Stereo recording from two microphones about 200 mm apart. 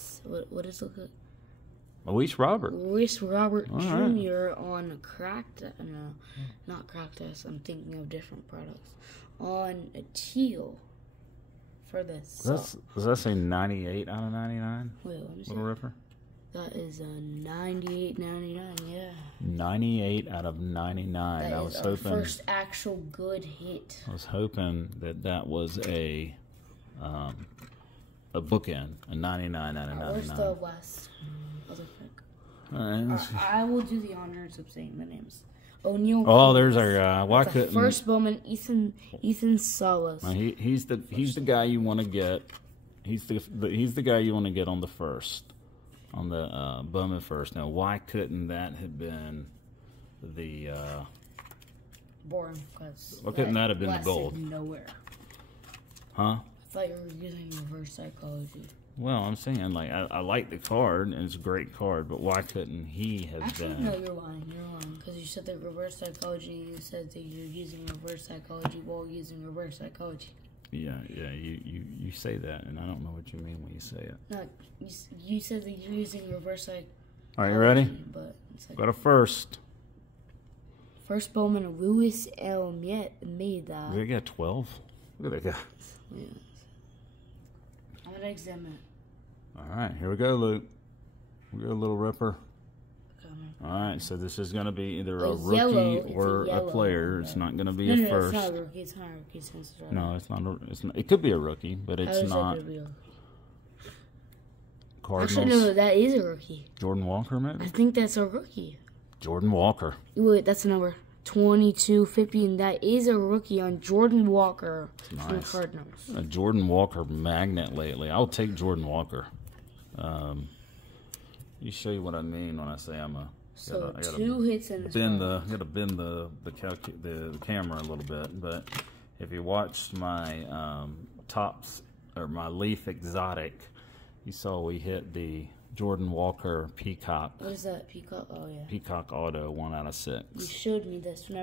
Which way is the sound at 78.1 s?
50° right (ahead or behind).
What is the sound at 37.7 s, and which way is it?
A woman's voice, 45° right (ahead or behind).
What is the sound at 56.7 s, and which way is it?
Speech, 55° right (ahead or behind).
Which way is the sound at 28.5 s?
35° left (ahead or behind).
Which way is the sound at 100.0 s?
40° left (ahead or behind).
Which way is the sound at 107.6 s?
60° right (ahead or behind).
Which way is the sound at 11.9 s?
55° right (ahead or behind).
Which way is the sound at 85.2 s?
15° left (ahead or behind).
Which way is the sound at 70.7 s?
50° left (ahead or behind).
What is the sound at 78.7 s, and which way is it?
Speech, 45° left (ahead or behind).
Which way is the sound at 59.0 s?
40° left (ahead or behind).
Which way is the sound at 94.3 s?
5° left (ahead or behind).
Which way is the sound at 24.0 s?
25° left (ahead or behind).